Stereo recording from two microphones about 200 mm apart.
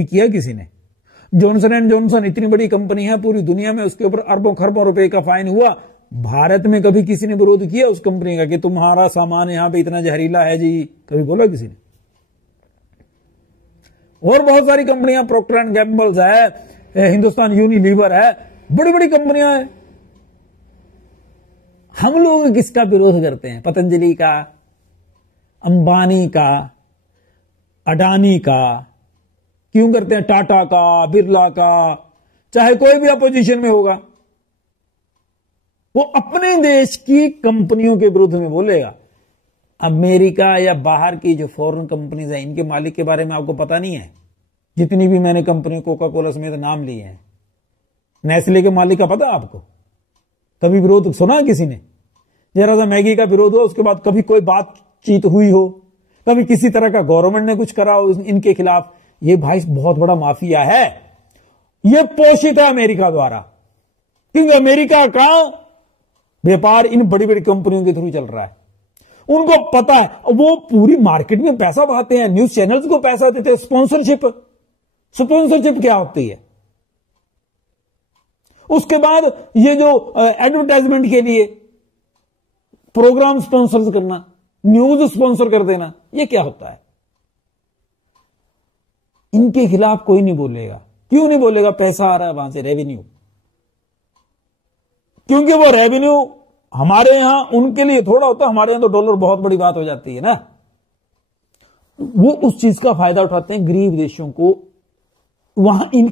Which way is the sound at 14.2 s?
45° left (ahead or behind).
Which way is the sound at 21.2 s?
40° left (ahead or behind).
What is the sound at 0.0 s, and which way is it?
A man's voice, 50° left (ahead or behind).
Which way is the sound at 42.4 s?
40° left (ahead or behind).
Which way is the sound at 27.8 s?
45° left (ahead or behind).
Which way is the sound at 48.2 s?
40° left (ahead or behind).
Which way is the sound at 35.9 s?
40° left (ahead or behind).